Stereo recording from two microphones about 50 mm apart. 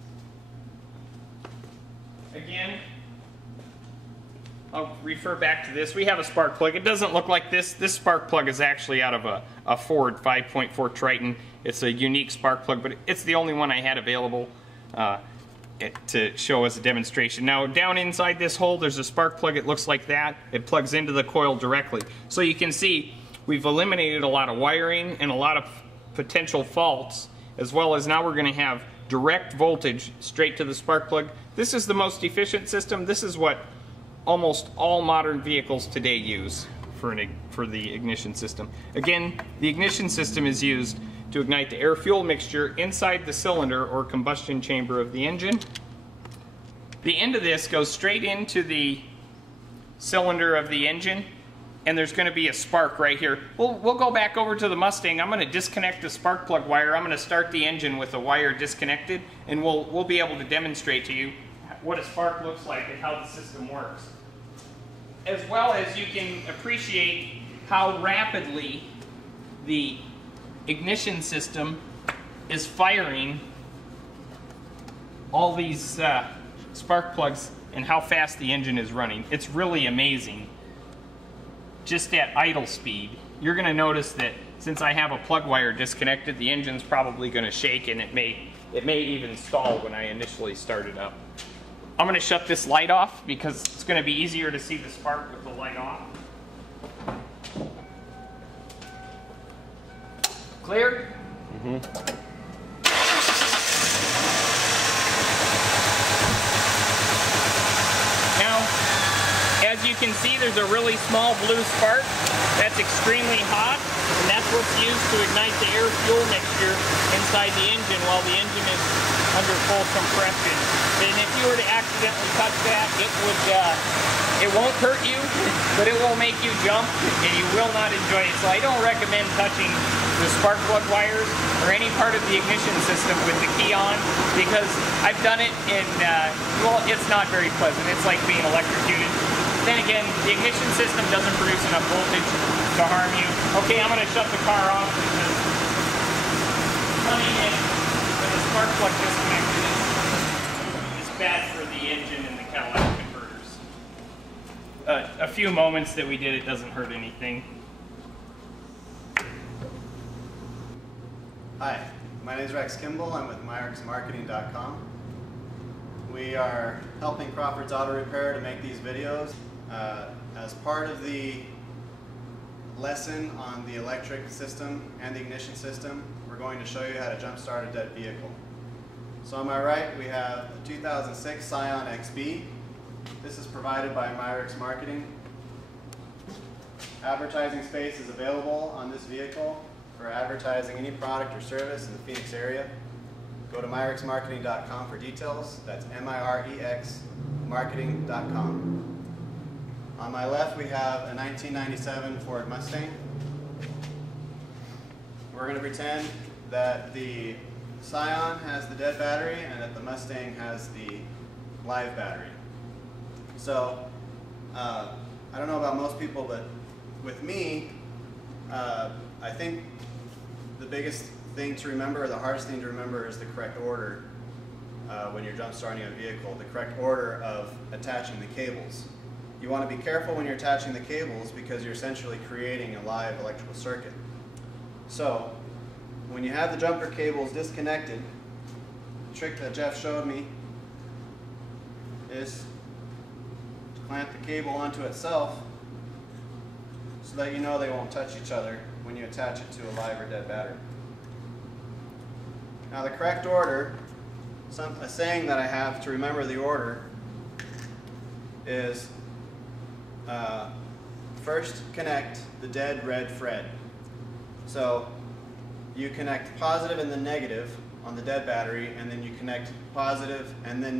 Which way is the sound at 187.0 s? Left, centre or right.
Centre.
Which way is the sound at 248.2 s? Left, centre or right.
Centre.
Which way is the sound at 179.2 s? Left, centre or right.
Centre.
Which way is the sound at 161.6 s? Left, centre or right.
Centre.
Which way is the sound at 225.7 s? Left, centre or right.
Centre.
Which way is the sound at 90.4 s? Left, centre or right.
Left.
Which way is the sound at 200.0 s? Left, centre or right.
Centre.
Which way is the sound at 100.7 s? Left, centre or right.
Centre.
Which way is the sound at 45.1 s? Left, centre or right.
Centre.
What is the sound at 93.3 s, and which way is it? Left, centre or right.
Speech, centre.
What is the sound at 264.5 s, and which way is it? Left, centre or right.
A man's voice, centre.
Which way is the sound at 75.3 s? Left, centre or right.
Centre.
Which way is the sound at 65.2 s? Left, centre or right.
Centre.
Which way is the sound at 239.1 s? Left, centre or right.
Centre.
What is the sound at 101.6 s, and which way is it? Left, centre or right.
Speech, centre.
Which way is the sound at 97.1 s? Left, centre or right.
Centre.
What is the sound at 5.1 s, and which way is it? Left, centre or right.
A man's voice, centre.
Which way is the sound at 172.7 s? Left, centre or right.
Centre.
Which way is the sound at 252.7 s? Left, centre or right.
Centre.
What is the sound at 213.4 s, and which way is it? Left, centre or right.
A man's voice, centre.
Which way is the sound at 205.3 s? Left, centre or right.
Centre.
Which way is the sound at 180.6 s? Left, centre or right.
Centre.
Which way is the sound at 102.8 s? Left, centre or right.
Centre.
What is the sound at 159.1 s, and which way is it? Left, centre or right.
Finger snapping, centre.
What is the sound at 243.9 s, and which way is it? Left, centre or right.
A man's voice, centre.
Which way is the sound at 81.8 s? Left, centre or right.
Centre.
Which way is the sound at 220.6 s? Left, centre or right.
Centre.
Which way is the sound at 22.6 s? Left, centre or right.
Centre.